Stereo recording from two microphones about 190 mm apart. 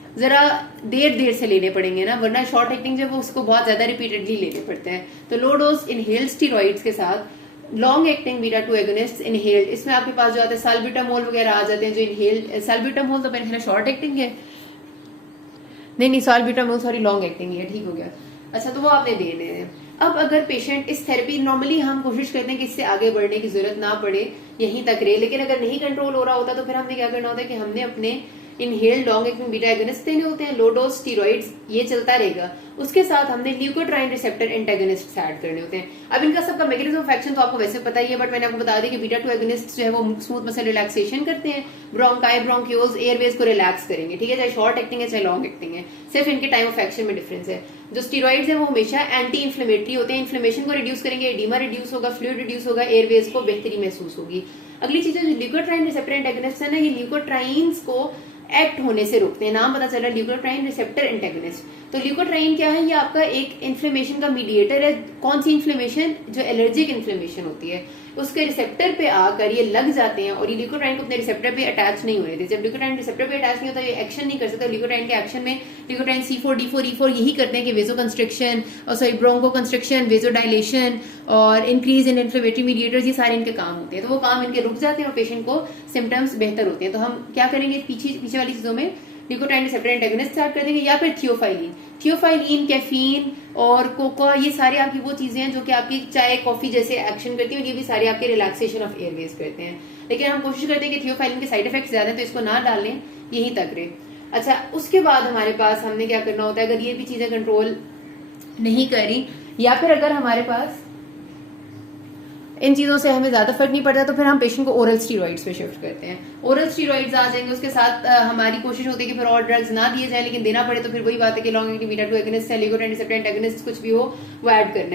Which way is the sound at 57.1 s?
50° left (ahead or behind).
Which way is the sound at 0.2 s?
45° left (ahead or behind).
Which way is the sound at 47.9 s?
45° left (ahead or behind).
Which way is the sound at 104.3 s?
45° left (ahead or behind).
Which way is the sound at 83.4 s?
55° left (ahead or behind).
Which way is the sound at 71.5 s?
50° left (ahead or behind).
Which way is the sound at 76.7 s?
55° left (ahead or behind).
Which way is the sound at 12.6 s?
50° left (ahead or behind).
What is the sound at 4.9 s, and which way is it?
A woman's voice, 45° left (ahead or behind).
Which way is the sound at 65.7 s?
50° left (ahead or behind).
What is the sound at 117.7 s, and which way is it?
A woman's voice, 50° left (ahead or behind).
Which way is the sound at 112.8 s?
15° left (ahead or behind).